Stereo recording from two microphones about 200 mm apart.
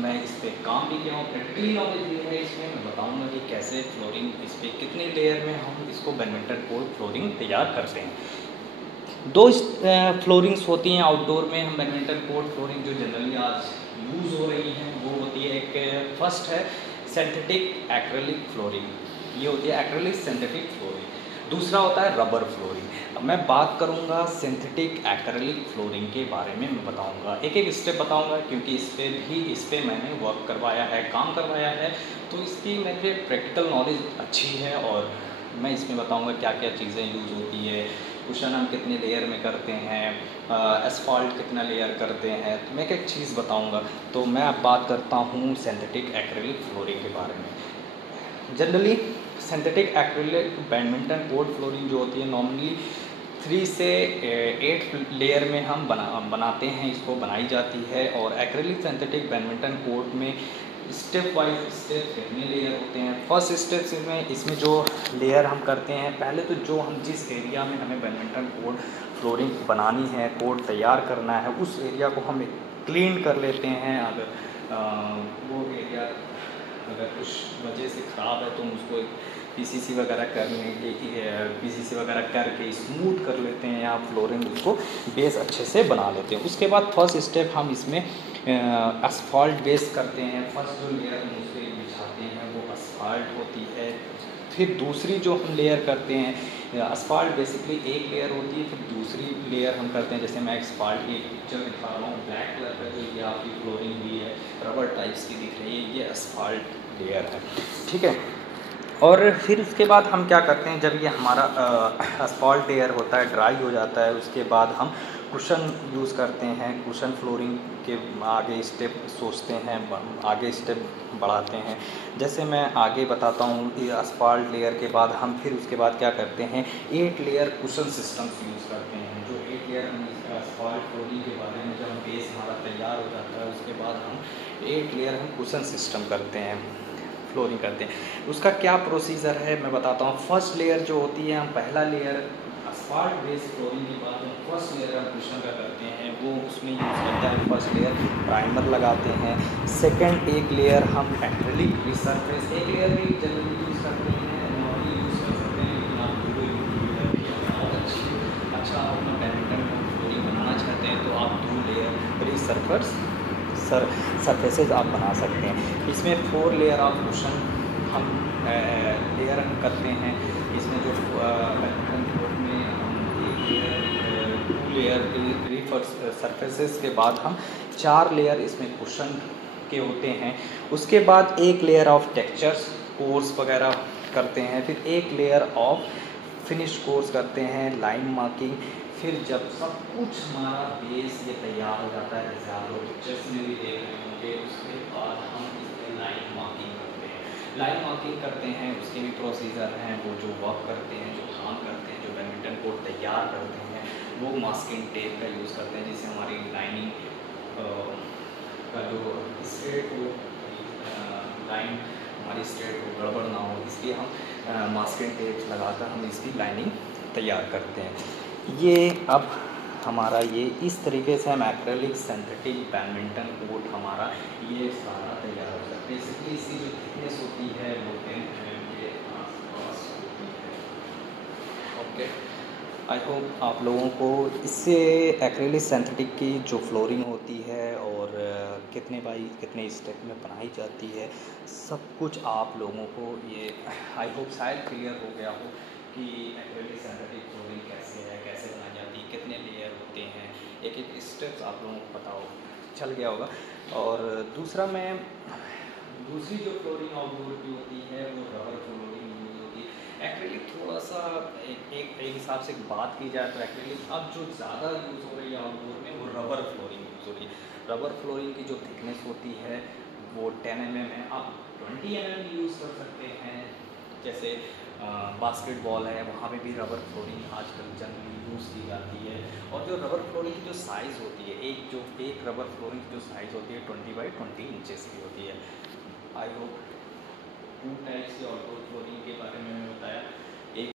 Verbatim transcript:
मैं इस पर काम भी किया हूँ, प्रैक्टिकली नॉलेज भी है इसमें। मैं बताऊँगा कि कैसे फ्लोरिंग इस पर कितने लेयर में हम इसको बैडमिंटन कोर्ट फ्लोरिंग तैयार करते हैं। दो फ्लोरिंग्स होती हैं आउटडोर में हम बैडमिंटन कोर्ट फ्लोरिंग जो जनरली आज यूज़ हो रही हैं वो होती है, एक फर्स्ट है सिंथेटिक एक्रेलिक फ्लोरिंग, ये होती है एक्रेलिक सिंथेटिक फ्लोरिंग। दूसरा होता है रबर फ्लोरिंग। अब मैं बात करूंगा सिंथेटिक एक्रेलिक फ्लोरिंग के बारे में, मैं बताऊंगा एक एक स्टेप बताऊंगा क्योंकि इस पर भी इस पर मैंने वर्क करवाया है, काम करवाया है, तो इसकी मेरे प्रैक्टिकल नॉलेज अच्छी है और मैं इसमें बताऊंगा क्या क्या चीज़ें यूज़ होती है, कुशन हम कितने लेयर में करते हैं, एसफॉल्ट कितना लेयर करते हैं, तो मैं एक एक चीज़ बताऊंगा। तो मैं अब बात करता हूँ सिंथेटिक एक्रेलिक फ्लोरिंग के बारे में। Generally synthetic acrylic badminton court flooring जो होती है नॉर्मली थ्री से एट लेयर में हम बना बनाते हैं, इसको बनाई जाती है। और एक्रेलिक सिंथेटिक बैडमिंटन कोर्ट में स्टेप वाइज स्टेप कितने लेयर होते हैं। फर्स्ट स्टेप में इसमें जो लेयर हम करते हैं, पहले तो जो हम जिस एरिया में हमें बैडमिंटन कोर्ट फ्लोरिंग बनानी है, कोर्ट तैयार करना है, उस एरिया को हम क्लीन कर लेते हैं। अगर आ, वो एरिया अगर कुछ वजह से ख़राब है तो हम उसको पीसीसी वगैरह करने पीसीसी वगैरह करके स्मूथ कर लेते हैं या फ्लोरिंग उसको बेस अच्छे से बना लेते हैं। उसके बाद फर्स्ट स्टेप हम इसमें एसफॉल्ट बेस करते हैं। फर्स्ट जो लेयर हम उस पर बिछाते हैं वो एसफॉल्ट होती है। फिर दूसरी जो हम लेयर करते हैं, एसफॉल्ट बेसिकली एक लेयर होती है, फिर दूसरी लेयर हम करते हैं, जैसे मैं एसफॉल्ट की पिक्चर दिखा रहा हूँ, ब्लैक कलर का जो ये आपकी फ्लोरिंग हुई है रबर टाइप्स की दिख रही है, ये एसफॉल्ट लेयर है, ठीक है। और फिर उसके बाद हम क्या करते हैं, जब ये हमारा एसफॉल्ट लेयर होता है, ड्राई हो जाता है, उसके बाद हम कुशन यूज़ करते हैं। कुशन फ्लोरिंग के आगे स्टेप सोचते हैं, आगे स्टेप बढ़ाते हैं। जैसे मैं आगे बताता हूँ, एसफॉल्ट लेयर के बाद हम फिर उसके बाद क्या करते हैं, eight layer cushion systems use करते हैं। जो एट लेयर हम एसफॉल्ट फ्लोरिंग के बारे में, जब बेस हमारा तैयार हो जाता है उसके बाद हम एट लेयर हम कुशन सिस्टम करते हैं, फ्लोरिंग करते हैं। उसका क्या प्रोसीजर है मैं बताता हूँ। फर्स्ट लेयर जो होती है, हम पहला लेयर एसफॉल्ट बेस फ्लोरिंग के बाद हम फर्स्ट लेयर हम कुशन का करते हैं, वो उसमें यूज़ करता है। फर्स्ट लेयर प्राइमर लगाते हैं। सेकंड एक लेयर हम एक्रेलिक रिसरफेस, एक लेयर भी जनरली यूज़ करते हैं, नॉर्मली यूज़ कर सकते हैं, लेकिन आप वीडियो भी बहुत अच्छी अच्छा अपना बैडमिंटन फ्लोरिंग बनाना चाहते हैं तो आप दो लेयर रिसरफेस सर सरफेसेज आप बना सकते हैं। इसमें फोर लेयर ऑफ कुशन हम लेयर करते हैं। इसमें जो बैडमिंटन कोर्ट में हम एक layer two layer refers surfaces के बाद हम चार लेयर इसमें कुशन के होते हैं। उसके बाद एक लेयर ऑफ टेक्सचर्स कोर्स वगैरह करते हैं, फिर एक लेयर ऑफ फिनिश कोर्स करते हैं, लाइन मार्किंग। फिर जब सब कुछ हमारा बेस ये तैयार हो जाता है, जैसे आप लोग पिक्चर्स में भी देख रहे होंगे, उसके बाद हम इसमें लाइन मार्किंग करते हैं। लाइन मार्किंग करते हैं, उसके भी प्रोसीजर हैं। वो जो वर्क करते हैं, जो काम करते हैं, जो बैडमिंटन कोर्ट तैयार करते हैं, वो मास्किंग टेप का यूज़ करते हैं, जिससे हमारी लाइनिंग का जो स्ट्रेट हो, लाइन हमारी स्ट्रेट हो, गड़बड़ ना हो, इसलिए हम मास्किंग टेप लगाकर हम इसकी लाइनिंग तैयार करते हैं। ये अब हमारा ये इस तरीके से हम एक्रेलिक सिंथेटिक बैडमिंटन कोर्ट हमारा ये सारा तैयार हो जाता है। बेसिकली इसकी जो थिकनेस होती है वो टेन एम के आसपास होती है। ओके, आई होप आप लोगों को इससे एक्रेलिक सिंथेटिक की जो फ्लोरिंग होती है और कितने बाई कितने स्टेप में बनाई जाती है, सब कुछ आप लोगों को ये आई होप शायद क्लियर हो गया हो कि एक्रेलिक सिंथेटिक फ्लोरिंग कैसे है, कैसे बनाई जाती है, कितने लेयर होते हैं, एक एक स्टेप्स आप लोगों को पता हो चल गया होगा। और दूसरा मैं दूसरी जो फ्लोरिंग आउटडोर की होती है वो रबर फ्लोरिंग यूज होती है। एक्रेलिक थोड़ा सा एक एक एक हिसाब से बात की जाए तो एक्रेलिक अब जो ज़्यादा यूज़ हो रही है आउटडोर में वो रबर फ्लोरिंग यूज़ हो रही है। रबर फ्लोरिंग की जो थिकनेस होती है वो टेन एम एम है, आप ट्वेंटी एम एम यूज़ कर सकते हैं। जैसे बास्केटबॉल है, वहाँ पे भी रबर फ्लोरिंग आजकल जनरली यूज़ की जाती है। और जो रबर फ्लोरिंग की जो साइज़ होती है, एक जो एक रबर फ्लोरिंग की जो साइज़ होती है ट्वेंटी बाई ट्वेंटी इंचेस की होती है। आई होप टू टाइप्स की आउटडोर फ्लोरिंग के बारे में मैंने बताया, एक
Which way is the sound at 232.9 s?
15° right (ahead or behind).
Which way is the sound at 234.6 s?
15° left (ahead or behind).